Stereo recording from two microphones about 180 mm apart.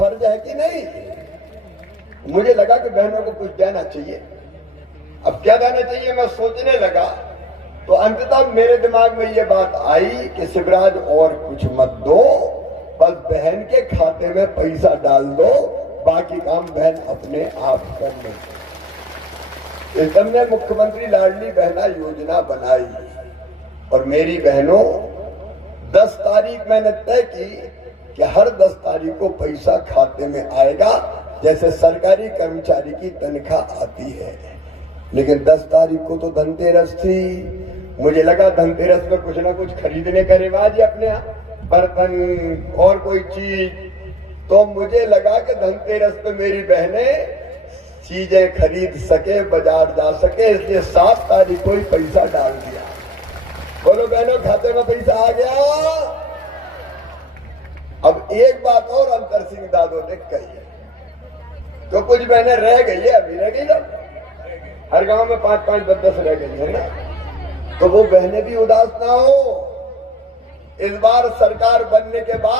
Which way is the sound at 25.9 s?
35° right (ahead or behind).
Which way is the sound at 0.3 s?
35° right (ahead or behind).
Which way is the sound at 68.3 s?
40° right (ahead or behind).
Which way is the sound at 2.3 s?
35° right (ahead or behind).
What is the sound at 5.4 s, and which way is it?
A man's voice, 40° right (ahead or behind).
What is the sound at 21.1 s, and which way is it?
A man's voice, 35° right (ahead or behind).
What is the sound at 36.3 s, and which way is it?
A man's voice, 35° right (ahead or behind).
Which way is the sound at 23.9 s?
35° right (ahead or behind).